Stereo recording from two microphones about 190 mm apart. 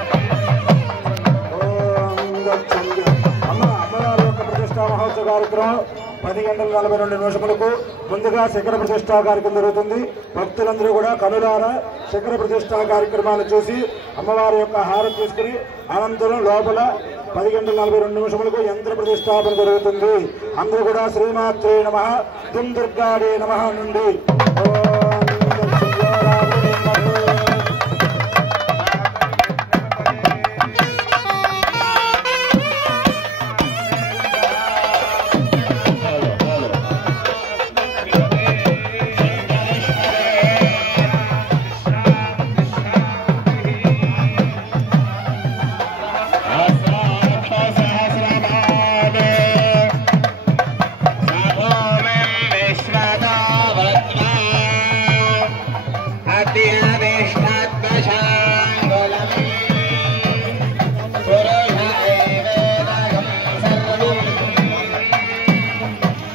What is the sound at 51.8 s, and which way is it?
Music, 15° left (ahead or behind).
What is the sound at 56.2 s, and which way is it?
Music, 60° right (ahead or behind).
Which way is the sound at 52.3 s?
5° right (ahead or behind).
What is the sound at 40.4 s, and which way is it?
Music, 55° left (ahead or behind).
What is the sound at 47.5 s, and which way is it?
Music, 40° left (ahead or behind).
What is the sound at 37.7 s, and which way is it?
Music, 35° right (ahead or behind).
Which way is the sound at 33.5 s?
45° right (ahead or behind).